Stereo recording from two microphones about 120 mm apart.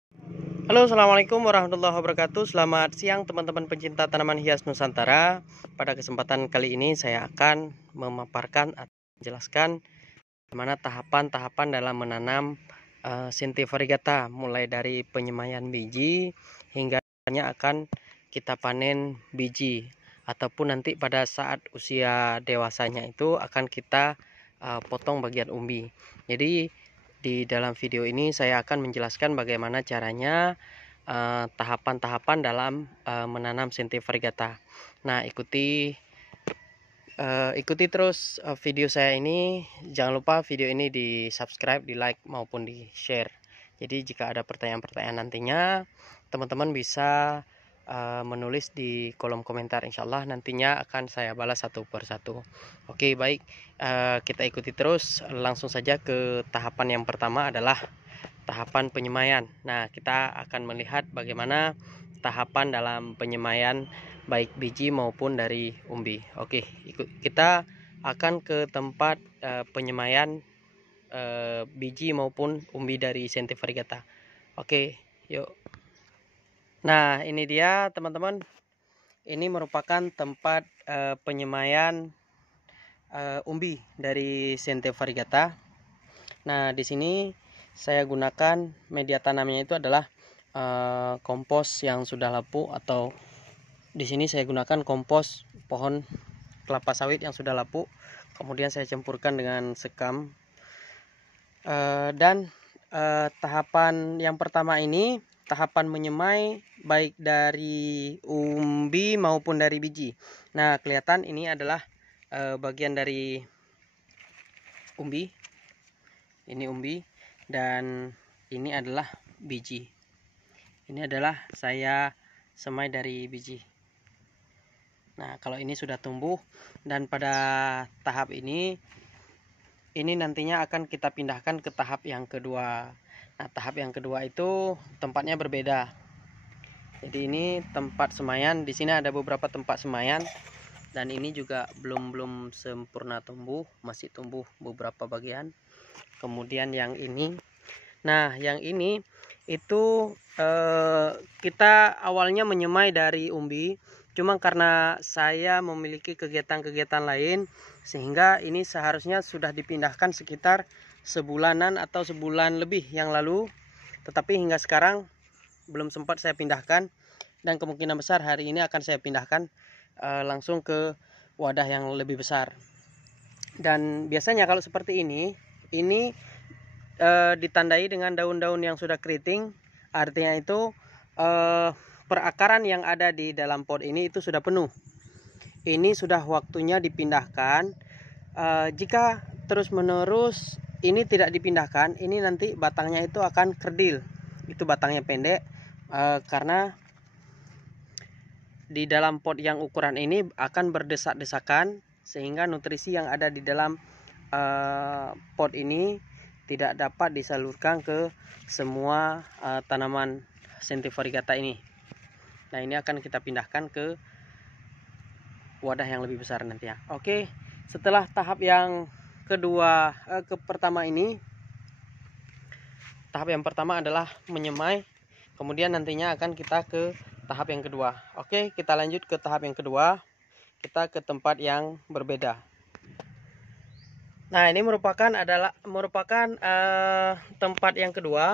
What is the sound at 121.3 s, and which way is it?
Speech, 10° right (ahead or behind).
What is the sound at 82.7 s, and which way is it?
Speech, 30° left (ahead or behind).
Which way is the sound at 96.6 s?
30° left (ahead or behind).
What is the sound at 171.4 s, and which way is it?
Speech, 40° left (ahead or behind).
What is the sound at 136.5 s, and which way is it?
Speech, 20° left (ahead or behind).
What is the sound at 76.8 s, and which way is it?
Speech, 15° left (ahead or behind).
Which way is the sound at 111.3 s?
5° left (ahead or behind).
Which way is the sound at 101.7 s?
30° left (ahead or behind).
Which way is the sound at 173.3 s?
25° left (ahead or behind).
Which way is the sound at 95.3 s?
45° left (ahead or behind).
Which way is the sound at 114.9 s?
5° left (ahead or behind).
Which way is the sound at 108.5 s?
15° left (ahead or behind).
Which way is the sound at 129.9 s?
20° left (ahead or behind).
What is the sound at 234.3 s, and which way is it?
Speech, 20° left (ahead or behind).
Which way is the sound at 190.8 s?
30° left (ahead or behind).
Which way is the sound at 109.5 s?
25° left (ahead or behind).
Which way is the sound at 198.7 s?
5° left (ahead or behind).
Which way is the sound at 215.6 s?
10° left (ahead or behind).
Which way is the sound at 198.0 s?
20° left (ahead or behind).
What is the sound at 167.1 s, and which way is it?
Speech, 35° left (ahead or behind).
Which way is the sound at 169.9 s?
15° left (ahead or behind).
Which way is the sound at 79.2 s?
30° left (ahead or behind).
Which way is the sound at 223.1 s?
10° left (ahead or behind).